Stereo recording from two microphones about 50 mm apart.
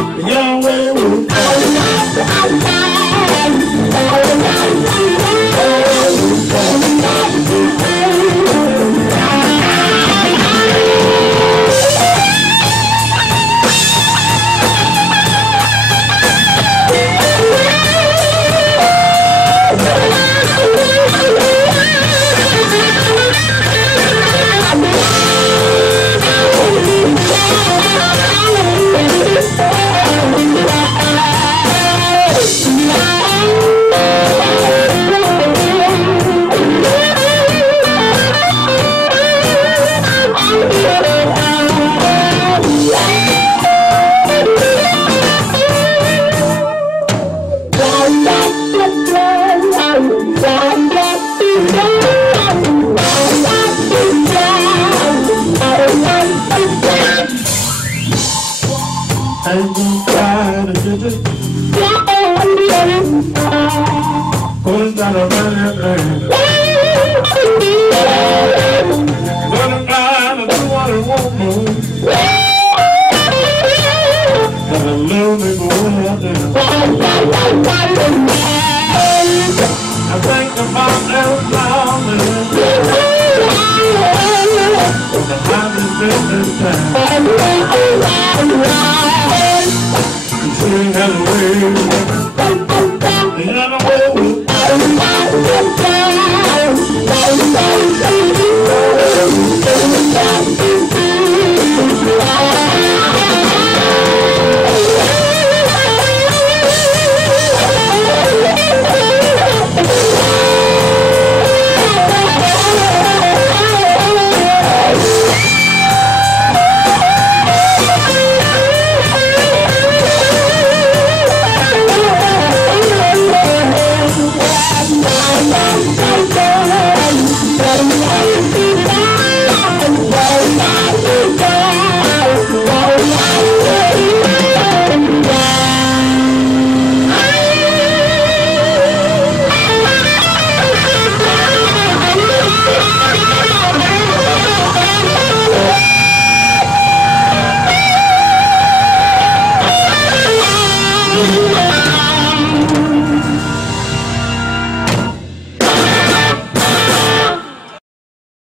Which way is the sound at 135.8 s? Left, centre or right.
Centre.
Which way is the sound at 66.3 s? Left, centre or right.
Right.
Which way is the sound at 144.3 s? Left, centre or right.
Right.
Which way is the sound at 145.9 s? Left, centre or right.
Right.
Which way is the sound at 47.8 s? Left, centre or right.
Centre.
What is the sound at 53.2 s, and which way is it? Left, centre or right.
Music, centre.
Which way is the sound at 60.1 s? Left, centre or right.
Right.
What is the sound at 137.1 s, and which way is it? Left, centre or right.
Music, right.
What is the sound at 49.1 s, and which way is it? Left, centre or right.
Music, right.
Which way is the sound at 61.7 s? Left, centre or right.
Right.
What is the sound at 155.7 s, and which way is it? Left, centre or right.
Music, right.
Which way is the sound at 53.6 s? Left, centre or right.
Centre.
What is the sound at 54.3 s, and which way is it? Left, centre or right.
Music, right.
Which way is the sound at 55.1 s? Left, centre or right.
Centre.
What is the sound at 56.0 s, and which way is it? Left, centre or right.
Music, right.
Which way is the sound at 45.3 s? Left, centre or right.
Right.